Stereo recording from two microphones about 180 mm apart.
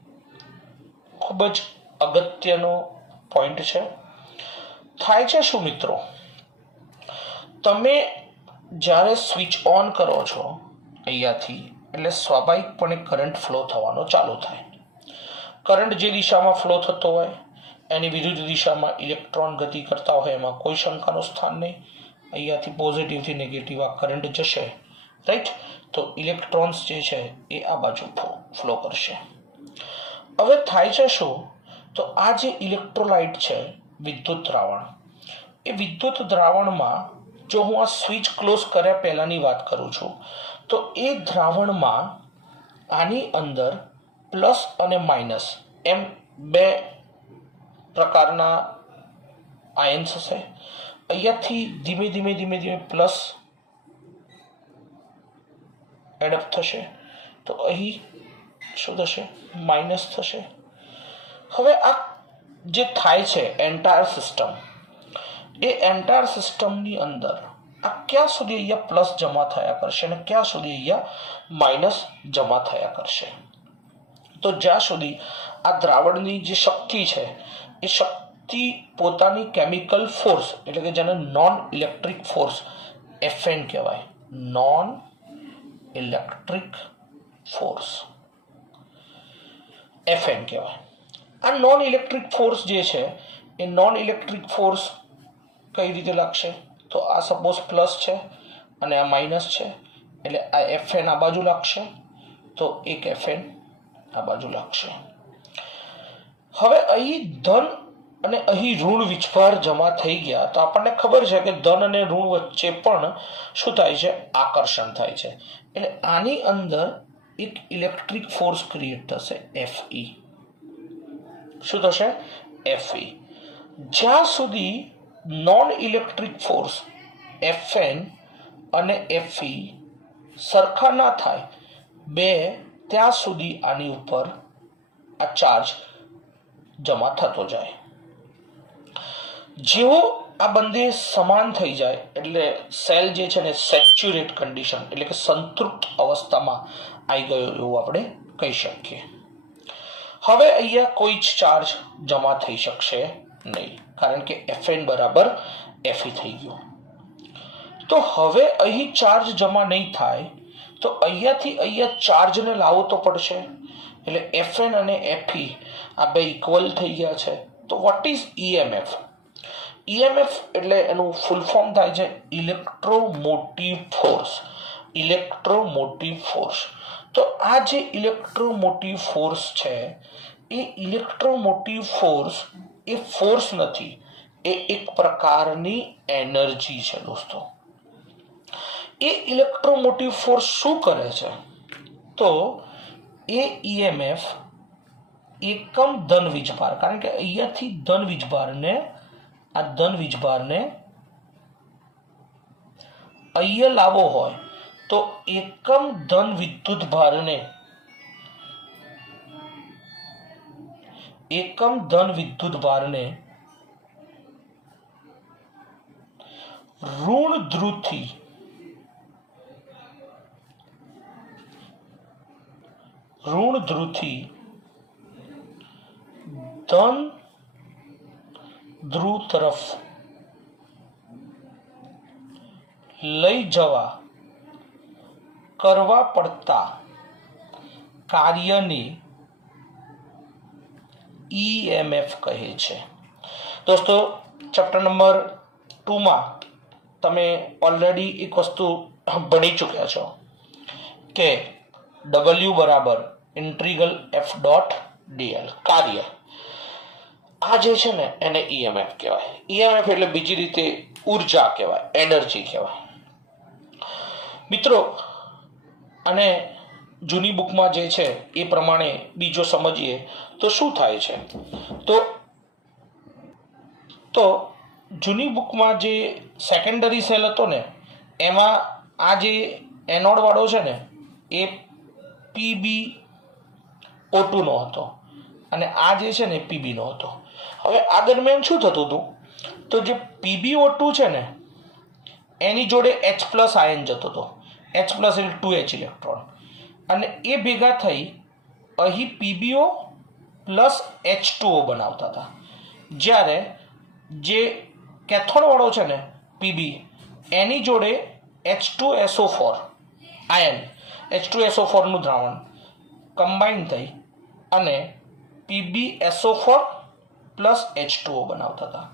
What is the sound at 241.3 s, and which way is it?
Speech, 35° right (ahead or behind).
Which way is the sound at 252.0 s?
35° right (ahead or behind).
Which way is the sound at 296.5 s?
40° right (ahead or behind).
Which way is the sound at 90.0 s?
35° right (ahead or behind).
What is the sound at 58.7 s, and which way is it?
Speech, 40° right (ahead or behind).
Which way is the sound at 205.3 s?
35° right (ahead or behind).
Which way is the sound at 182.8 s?
35° right (ahead or behind).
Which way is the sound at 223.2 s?
35° right (ahead or behind).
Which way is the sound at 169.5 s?
35° right (ahead or behind).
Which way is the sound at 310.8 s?
35° right (ahead or behind).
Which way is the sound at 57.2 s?
40° right (ahead or behind).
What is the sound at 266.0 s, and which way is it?
Speech, 40° right (ahead or behind).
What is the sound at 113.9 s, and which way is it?
Speech, 35° right (ahead or behind).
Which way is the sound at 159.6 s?
40° right (ahead or behind).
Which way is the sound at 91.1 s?
35° right (ahead or behind).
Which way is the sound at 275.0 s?
40° right (ahead or behind).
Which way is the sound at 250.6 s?
35° right (ahead or behind).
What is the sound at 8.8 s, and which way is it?
Speech, 40° right (ahead or behind).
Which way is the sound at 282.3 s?
40° right (ahead or behind).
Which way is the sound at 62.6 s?
35° right (ahead or behind).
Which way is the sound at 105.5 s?
35° right (ahead or behind).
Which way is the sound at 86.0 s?
35° right (ahead or behind).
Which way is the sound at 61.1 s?
35° right (ahead or behind).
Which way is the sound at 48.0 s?
40° right (ahead or behind).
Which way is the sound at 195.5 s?
35° right (ahead or behind).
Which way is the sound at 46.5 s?
40° right (ahead or behind).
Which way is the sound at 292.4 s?
35° right (ahead or behind).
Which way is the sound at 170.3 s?
35° right (ahead or behind).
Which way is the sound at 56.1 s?
40° right (ahead or behind).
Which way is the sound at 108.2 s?
40° right (ahead or behind).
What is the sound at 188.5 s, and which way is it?
Speech, 35° right (ahead or behind).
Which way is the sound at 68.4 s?
35° right (ahead or behind).